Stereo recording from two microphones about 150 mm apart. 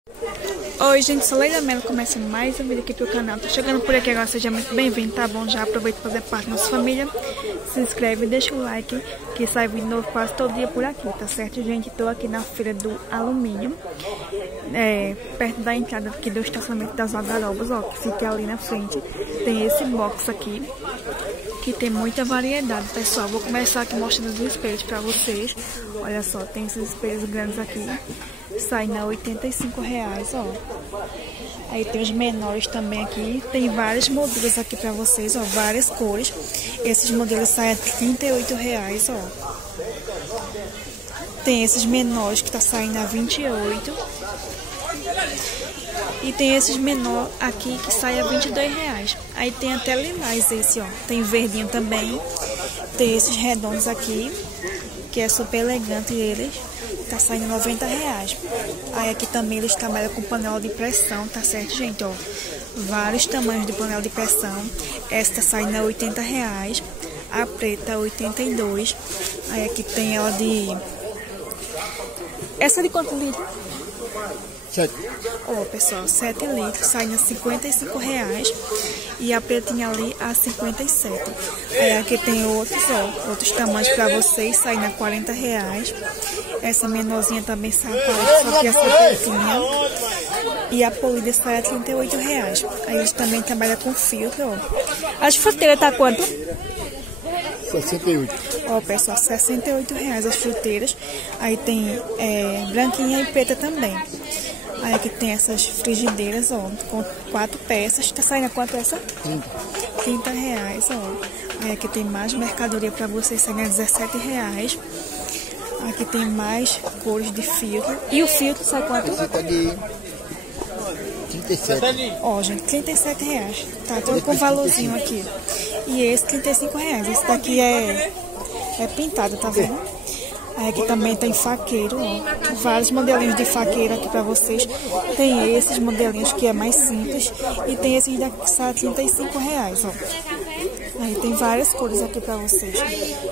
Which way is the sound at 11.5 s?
5° right (ahead or behind).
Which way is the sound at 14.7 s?
10° left (ahead or behind).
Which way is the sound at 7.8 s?
5° right (ahead or behind).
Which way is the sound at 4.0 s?
5° left (ahead or behind).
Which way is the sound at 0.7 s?
15° right (ahead or behind).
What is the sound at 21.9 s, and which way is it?
Speech, centre (ahead or behind).